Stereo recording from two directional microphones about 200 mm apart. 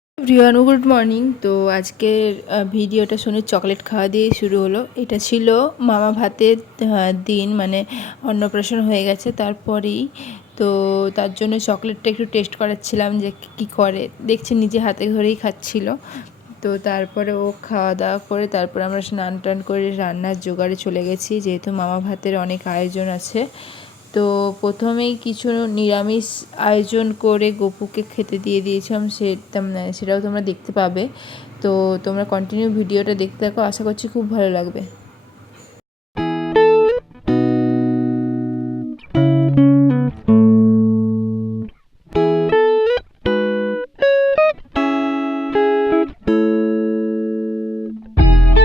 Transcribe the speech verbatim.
Everyone good morning. তো আজকের ভিডিওটা শুনে চকলেট খাওয়া দিয়ে শুরু হলো। এটা ছিল মামা ভাতের দিন, মানে অন্নপ্রাশন হয়ে গেছে তারপরেই, তো তার জন্য চকলেটটা একটু টেস্ট করাচ্ছিলাম যে কি করে। দেখছি নিজে হাতে ধরেই খাচ্ছিল। তো তারপরে ও খাওয়া দাওয়া করে তারপরে আমরা স্নান টান করে রান্নার জোগাড়ে চলে গেছি, যেহেতু মামা ভাতের অনেক আয়োজন আছে। তো প্রথমেই কিছু নিরামিষ আয়োজন করে গপুকে খেতে দিয়ে দিয়েছিলাম, সেটা সেটাও তোমরা দেখতে পাবে। তো তোমরা কন্টিনিউ ভিডিওটা দেখতে থাকো, আশা করছি খুব ভালো লাগবে।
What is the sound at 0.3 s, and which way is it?
Speech, 45° left (ahead or behind).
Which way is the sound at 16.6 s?
45° left (ahead or behind).